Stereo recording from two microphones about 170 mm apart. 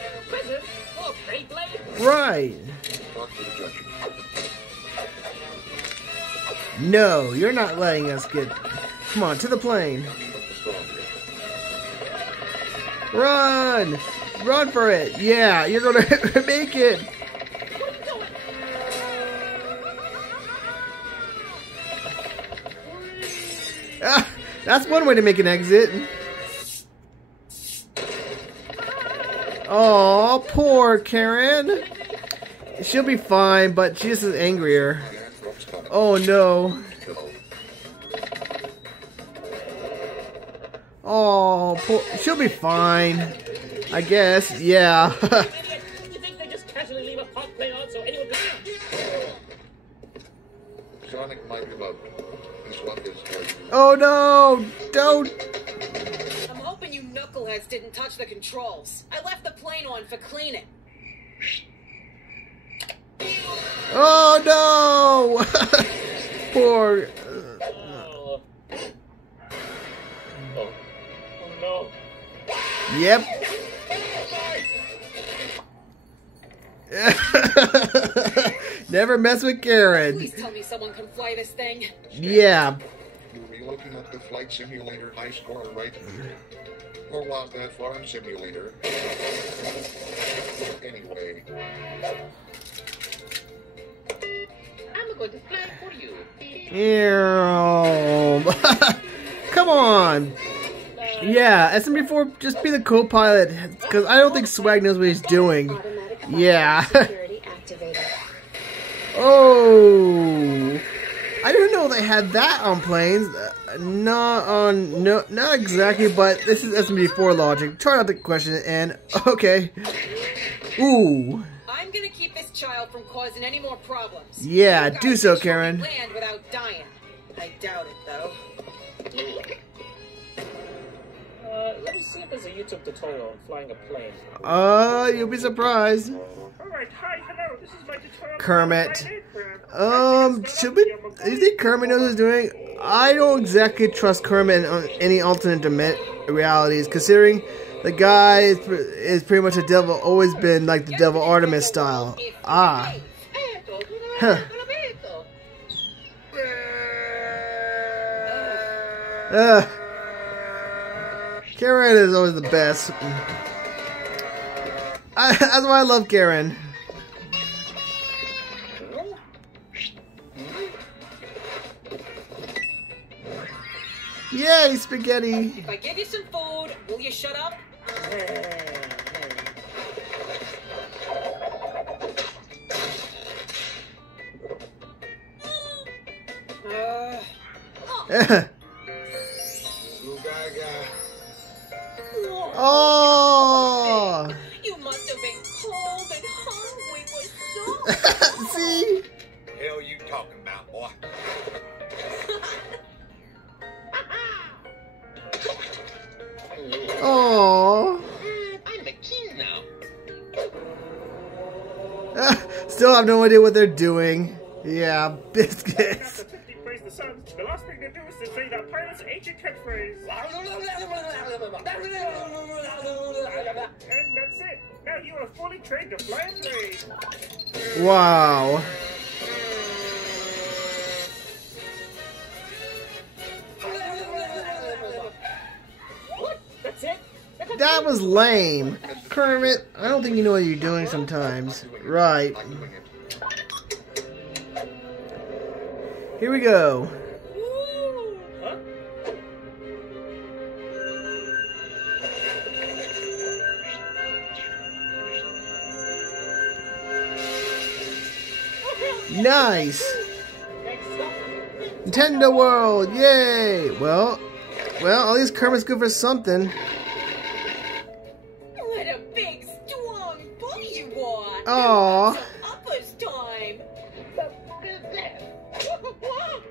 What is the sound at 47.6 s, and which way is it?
Speech, 15° left (ahead or behind).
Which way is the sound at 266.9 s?
15° left (ahead or behind).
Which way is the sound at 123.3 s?
15° left (ahead or behind).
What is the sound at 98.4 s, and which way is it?
Chuckle, 10° right (ahead or behind).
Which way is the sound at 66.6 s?
10° right (ahead or behind).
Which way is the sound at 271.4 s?
20° right (ahead or behind).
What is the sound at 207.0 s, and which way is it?
Music, 25° right (ahead or behind).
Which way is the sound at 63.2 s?
10° left (ahead or behind).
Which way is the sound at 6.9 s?
15° right (ahead or behind).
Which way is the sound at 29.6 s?
10° right (ahead or behind).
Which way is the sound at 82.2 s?
10° right (ahead or behind).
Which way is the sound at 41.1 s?
10° right (ahead or behind).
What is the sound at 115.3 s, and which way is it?
Speech, 15° right (ahead or behind).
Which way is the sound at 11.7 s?
10° left (ahead or behind).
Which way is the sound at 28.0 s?
10° left (ahead or behind).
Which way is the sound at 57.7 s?
10° left (ahead or behind).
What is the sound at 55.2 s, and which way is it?
Music, 10° left (ahead or behind).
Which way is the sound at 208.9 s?
10° left (ahead or behind).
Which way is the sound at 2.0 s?
10° right (ahead or behind).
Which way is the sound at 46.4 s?
15° left (ahead or behind).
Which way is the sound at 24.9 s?
10° right (ahead or behind).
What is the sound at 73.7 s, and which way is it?
Music, 10° left (ahead or behind).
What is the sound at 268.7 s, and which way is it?
Music, 15° left (ahead or behind).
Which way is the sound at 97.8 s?
10° left (ahead or behind).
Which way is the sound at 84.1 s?
10° left (ahead or behind).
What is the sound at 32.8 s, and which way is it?
Speech, 10° right (ahead or behind).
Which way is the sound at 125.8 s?
10° left (ahead or behind).